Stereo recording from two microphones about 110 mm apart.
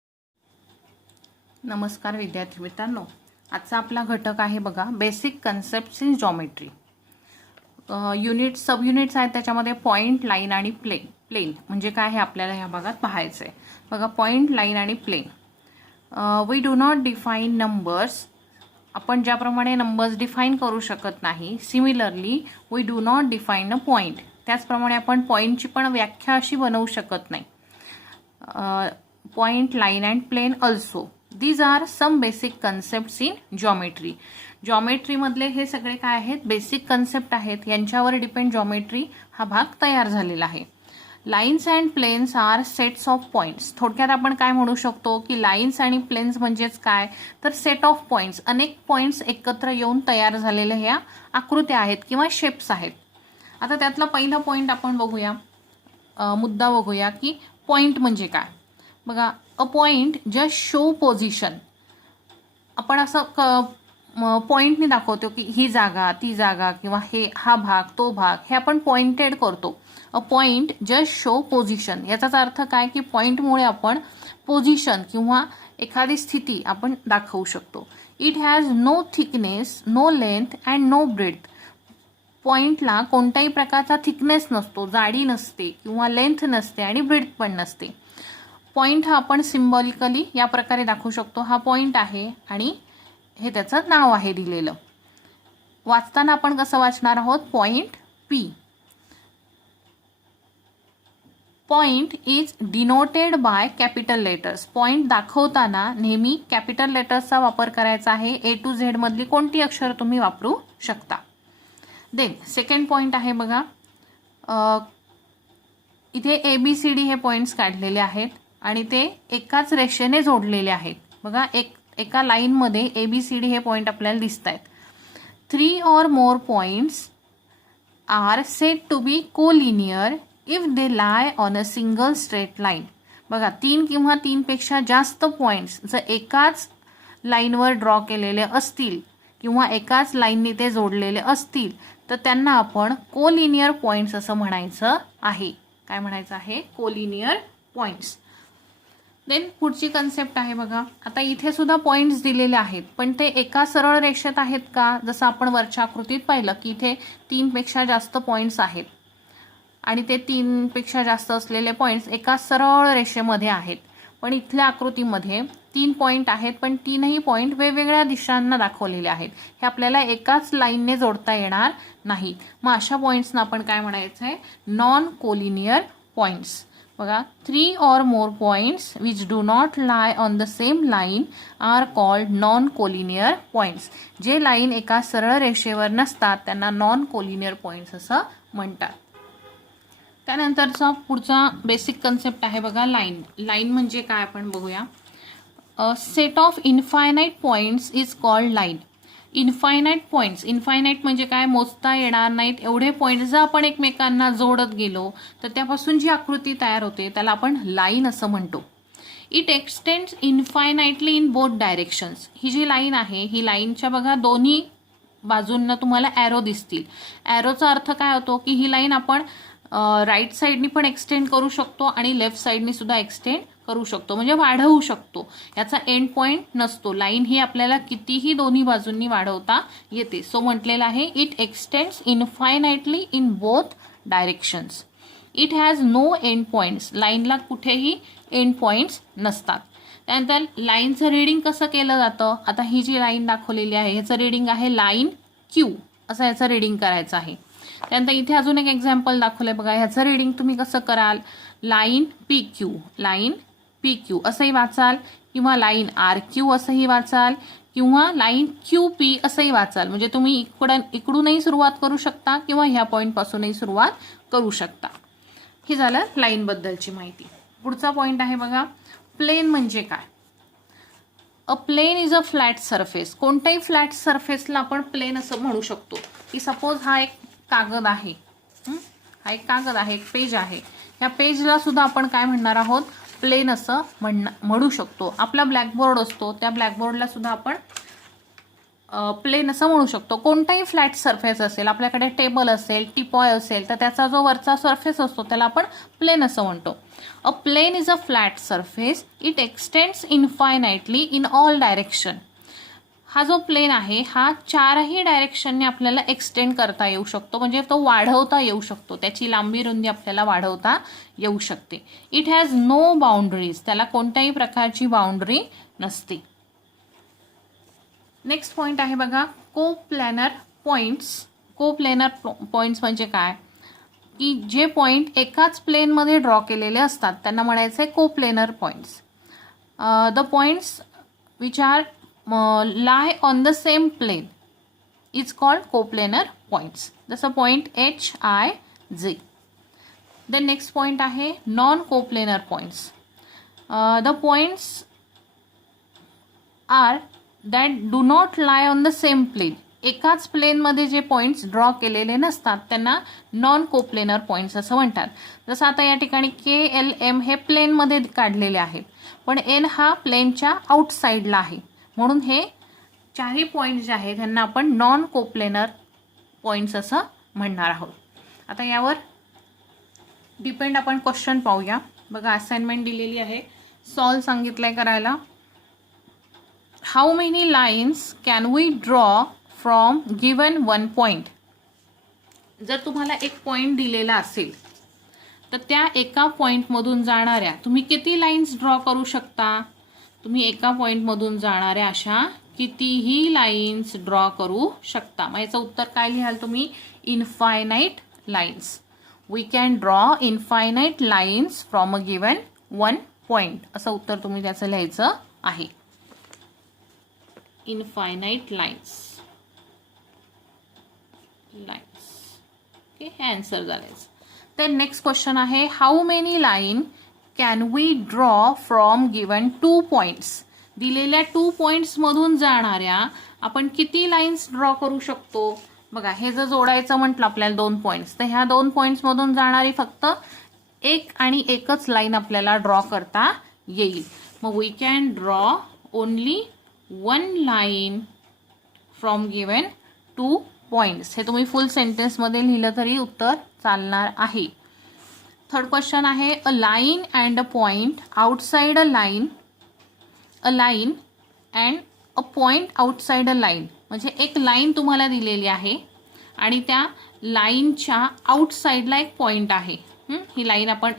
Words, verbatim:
नमस्कार विद्यार्थी मित्रांनो, आजचा आपला घटक आहे बघा basic concepts in geometry. Unit sub units आहेत त्याच्यामध्ये पॉइंट, लाईन आणि प्लेन. प्लेन म्हणजे काय हे आपल्याला ह्या भागात पाहायचं आहे बघा. पॉइंट, लाईन आणि plain. We do not define numbers. आपण ज्याप्रमाणे नंबर्स डिफाईन करू शकत नाही, similarly we do not define a point. त्याचप्रमाणे आपण पॉइंटची पण व्याख्या अशी बनवू शकत नाही. Point, line and plain also. These are some basic concepts in geometry. Geometry मधले हे सगळे काय आहेत, बेसिक कन्सेप्ट आहेत. यांच्यावर डिपेंड जॉमेट्री हा भाग तयार झालेला आहे. Lines and planes R sets of points. थोडक्यात आपण काय म्हणू शकतो की लाईन्स आणि प्लेन्स म्हणजेच काय तर सेट ऑफ पॉइंट्स. अनेक पॉइंट्स एकत्र येऊन तयार झालेल्या ह्या आकृत्या आहेत किंवा शेप्स आहेत. आता त्यातला पहिला पॉइंट आपण बघूया, मुद्दा बघूया की पॉइंट म्हणजे काय बघा. A point just show position. आपण असं पॉइंटने दाखवतो की ही जागा, ती जागा किंवा हे हा भाग, तो भाग, हे आपण पॉइंटेड करतो. A point just show position. याचाच अर्थ काय की पॉइंटमुळे आपण पोझिशन किंवा एखादी स्थिती आपण दाखवू शकतो. It has no thickness, no length and no breadth. पॉइंटला कोणत्याही प्रकारचा थिकनेस नसतो, जाडी नसते किंवा लेंथ नसते आणि ब्रेड्थ पण नसते. पॉइंट हा आपण सिम्बॉलिकली या प्रकारे दाखवू शकतो. हा पॉइंट आहे आणि हे त्याचं नाव आहे दिलेलं. वाचताना आपण कसं वाचणार आहोत, point P. Point is denoted by capital letters. Point दाखवताना नेहमी कॅपिटल लेटर्सचा वापर करायचा आहे. ए टू झेड मधली कोणती अक्षर तुम्ही वापरू शकता. देन सेकंड पॉइंट आहे बघा. इथे ए बी सी डी हे पॉइंट्स काढलेले आहेत आणि ते एकाच रेषेने जोडलेले आहेत बघा. एक एका लाईनमध्ये ए बी सी डी हे पॉइंट आपल्याला दिसत आहेत. Three or more points R set to be collinear if they lie on a single straight line. बघा, तीन किंवा तीनपेक्षा जास्त पॉइंट्स जर एकाच लाईनवर ड्रॉ केलेले असतील किंवा एकाच लाईनने ते जोडलेले असतील तर त्यांना आपण कोलिनियर पॉइंट्स असं म्हणायचं आहे. काय म्हणायचं आहे, कोलिनियर पॉइंट्स. देन पुढची कन्सेप्ट आहे बघा. आता इथे सुद्धा पॉइंट्स दिलेले आहेत पण ते एका सरळ रेषेत आहेत का, जसं आपण वरच्या आकृतीत पाहिलं की इथे तीनपेक्षा जास्त पॉइंट्स आहेत आणि ते तीनपेक्षा जास्त असलेले पॉइंट्स एका सरळ रेषेमध्ये आहेत. पण इथल्या आकृतीमध्ये तीन पॉइंट आहेत पण तीनही पॉइंट वेगवेगळ्या दिशांना दाखवलेले आहेत. हे आपल्याला एकाच लाईनने जोडता येणार नाही. मग अशा पॉइंट्सना आपण काय म्हणायचं आहे, नॉन कोलिनियर पॉइंट्स. बघा, three or more points which do not lie on the same line R called non collinear points. जे लाईन एका सरळ रेषेवर नसतात त्यांना नॉन कोलिनियर पॉइंट्स असं म्हणतात. त्यानंतरचा पुढचा बेसिक कन्सेप्ट आहे बघा, लाईन. लाईन म्हणजे काय आपण बघूया. A set of infinite points is called line. Infinite points, infinite म्हणजे काय, मोजता येणार नाहीत एवढे पॉइंट्स जर आपण एकमेकांना जोडत गेलो तर त्यापासून जी आकृती तयार होते त्याला आपण लाईन असं म्हणतो. It extends इन्फायनाईटली in both directions. He G line आहे ही लाईनच्या बघा दोन्ही बाजूंना तुम्हाला ॲरो दिसतील. ॲरोचा अर्थ काय होतो की ही लाईन आपण राईट साईडनी पण एक्सटेंड करू शकतो आणि लेफ्ट साईडनी सुद्धा एक्सटेंड करू शकतो, म्हणजे वाढवू शकतो. याचा एंड पॉइंट नसतो. लाईन ही आपल्याला कितीही दोन्ही बाजूंनी वाढवता येते. सो म्हटलेलं आहे it extends infinitely in both directions. It has no end points, लाईनला कुठेही एंड पॉईंट्स नसतात. त्यानंतर लाईनचं रीडिंग कसं केलं जातं, आता ही जी लाईन दाखवलेली आहे ह्याचं रीडिंग आहे लाईन क्यू, असं ह्याचं रीडिंग करायचं आहे. त्यानंतर इथे अजून एक एक्झाम्पल दाखवलं आहे बघा, ह्याचं रीडिंग तुम्ही कसं कराल, line P Q, line P Q असंही वाचाल, किंवा लाईन आर क्यू असंही वाचाल, किंवा लाईन क्यू पी असंही वाचाल. म्हणजे तुम्ही इकडून इकडूनही सुरुवात करू शकता किंवा ह्या पॉईंटपासूनही सुरुवात करू शकता. हे झालं लाईनबद्दलची माहिती. पुढचा पॉईंट आहे बघा, प्लेन म्हणजे काय. अ plain is a flat surface. कोणत्याही फ्लॅट सरफेसला आपण प्लेन असं म्हणू शकतो. की सपोज हा एक कागद आहे, हा एक कागद आहे, एक पेज आहे, या पेजला सुद्धा आपण काय म्हणणार आहोत, प्लेन असं म्हण म्हणू शकतो. आपला ब्लॅकबोर्ड असतो, त्या ब्लॅकबोर्डला सुद्धा आपण प्लेन असं म्हणू शकतो. कोणताही फ्लॅट सरफेस असेल, आपल्याकडे टेबल असेल, टिपॉय असेल, तर त्याचा जो वरचा सरफेस असतो त्याला आपण प्लेन असं म्हणतो. अ plain is a flat surface, it extends इनफायनाइटली in all direction. हा जो प्लेन आहे हा चारही डायरेक्शनने आपल्याला एक्सटेंड करता येऊ शकतो, म्हणजे तो वाढवता येऊ शकतो, त्याची लांबी रुंदी आपल्याला वाढवता येऊ शकते. इट हॅज नो बाउंड्रीज, त्याला कोणत्याही प्रकारची बाउंड्री नसते. नेक्स्ट पॉइंट आहे बघा, को प्लॅनर पॉइंट्स. को प्लॅनर पॉइंट्स म्हणजे काय, की जे पॉइंट एकाच प्लेनमध्ये ड्रॉ केलेले असतात त्यांना म्हणायचं आहे को planar points. The points which are lie on the same plane is called coplanar points. जसं point H I J. Then next point आहे non coplanar points. Uh, the points are that do not lie on the same plane. एकाच plain मध्ये जे points draw केलेले नसतात त्यांना non coplanar points असं म्हणतात. जसं आता या ठिकाणी के एल एम हे प्लेन मध्ये काढलेले आहेत, पण एन हा प्लेनच्या आउटसाइडला आहे, म्हणून हे चारही पॉइंट जे आहेत त्यांना आपण नॉन कोप्लेनर पॉइंट्स असं म्हणणार आहोत. आता यावर डिपेंड आपण क्वेश्चन पाहूया. बघा असाइनमेंट दिलेली आहे, सॉल्व सांगितलंय करायला. How many lines can we draw from given one point. जर तुम्हाला एक पॉइंट दिलेला असेल तर त्या एका पॉइंटमधून जाणाऱ्या तुम्ही किती लाईन्स ड्रॉ करू शकता. तुम्ही एका पॉइंटमधून जाणाऱ्या अशा कितीही लाईन्स ड्रॉ करू शकता. मग याचं उत्तर काय लिहाल तुम्ही, infinite lines. We can draw infinite lines from a given one point, असं उत्तर तुम्ही त्याचं लिहायचं आहे. इनफायनाइट लाईन्स लाईन्स ओके, हे आन्सर झालेच. तर नेक्स्ट क्वेश्चन आहे, how many line can we draw from given two points. दिलेल्या टू पॉइंट्स मधून जाणाऱ्या आपण किती लाईन्स ड्रॉ करू शकतो. बघा हे जर जोडायचं म्हटलं आपल्याला दोन पॉइंट्स, तर ह्या दोन पॉइंट्स मधून जाणारी फक्त एक आणि एकच लाईन आपल्याला ड्रॉ करता येईल. मग we can draw only one line from given two points. हे तुम्ही फुल सेंटेन्स मध्ये लिहिलं तरी उत्तर चालणार आहे. थर्ड क्वेश्चन आहे, अ line and a point outside a line. A line and a point outside a line म्हणजे एक लाईन तुम्हाला दिलेली आहे आणि त्या लाईनच्या आउटसाइडला एक पॉइंट आहे. ही लाईन आपण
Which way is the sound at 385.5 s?
50° left (ahead or behind).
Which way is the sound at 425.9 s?
30° left (ahead or behind).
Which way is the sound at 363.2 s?
25° left (ahead or behind).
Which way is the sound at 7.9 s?
30° left (ahead or behind).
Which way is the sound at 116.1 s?
35° left (ahead or behind).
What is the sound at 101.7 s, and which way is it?
Speech, 35° left (ahead or behind).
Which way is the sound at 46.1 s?
30° left (ahead or behind).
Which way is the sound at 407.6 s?
75° left (ahead or behind).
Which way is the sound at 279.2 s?
30° left (ahead or behind).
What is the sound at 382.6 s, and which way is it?
Speech, centre (ahead or behind).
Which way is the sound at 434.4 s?
40° left (ahead or behind).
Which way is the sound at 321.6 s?
45° left (ahead or behind).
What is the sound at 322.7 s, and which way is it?
A woman's voice, 40° left (ahead or behind).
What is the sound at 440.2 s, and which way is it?
A woman's voice, 20° left (ahead or behind).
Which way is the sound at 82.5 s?
30° left (ahead or behind).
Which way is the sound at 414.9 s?
30° left (ahead or behind).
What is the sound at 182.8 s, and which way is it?
A woman's voice, 25° left (ahead or behind).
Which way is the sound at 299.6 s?
45° left (ahead or behind).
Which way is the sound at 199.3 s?
50° left (ahead or behind).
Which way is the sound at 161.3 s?
30° left (ahead or behind).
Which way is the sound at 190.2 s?
25° left (ahead or behind).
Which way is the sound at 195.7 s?
55° left (ahead or behind).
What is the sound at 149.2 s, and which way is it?
Speech, 40° left (ahead or behind).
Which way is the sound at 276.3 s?
25° left (ahead or behind).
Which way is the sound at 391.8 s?
55° left (ahead or behind).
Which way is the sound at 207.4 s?
35° left (ahead or behind).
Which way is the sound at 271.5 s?
45° left (ahead or behind).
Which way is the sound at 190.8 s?
45° left (ahead or behind).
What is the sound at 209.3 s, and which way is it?
A woman's voice, 50° left (ahead or behind).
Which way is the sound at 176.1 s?
40° left (ahead or behind).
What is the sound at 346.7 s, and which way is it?
A woman's voice, 40° left (ahead or behind).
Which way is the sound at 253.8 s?
35° left (ahead or behind).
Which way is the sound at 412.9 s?
65° left (ahead or behind).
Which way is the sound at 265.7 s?
30° left (ahead or behind).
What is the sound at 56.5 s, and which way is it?
A woman's voice, 30° left (ahead or behind).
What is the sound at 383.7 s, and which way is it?
Speech, 20° left (ahead or behind).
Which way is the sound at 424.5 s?
20° left (ahead or behind).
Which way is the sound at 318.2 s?
30° left (ahead or behind).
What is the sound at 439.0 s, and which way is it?
Speech, 50° left (ahead or behind).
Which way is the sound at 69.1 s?
30° left (ahead or behind).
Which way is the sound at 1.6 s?
25° left (ahead or behind).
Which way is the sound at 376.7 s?
40° left (ahead or behind).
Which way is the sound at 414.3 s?
35° left (ahead or behind).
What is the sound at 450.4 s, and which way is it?
A woman's voice, 40° left (ahead or behind).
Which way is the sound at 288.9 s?
15° left (ahead or behind).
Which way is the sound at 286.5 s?
25° left (ahead or behind).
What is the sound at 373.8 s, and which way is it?
Speech, 40° left (ahead or behind).